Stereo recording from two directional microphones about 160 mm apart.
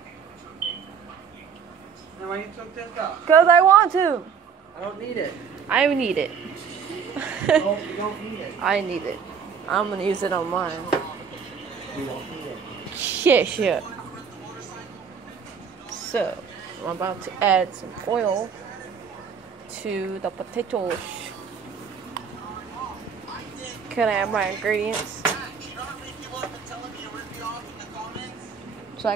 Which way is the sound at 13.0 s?
10° right (ahead or behind).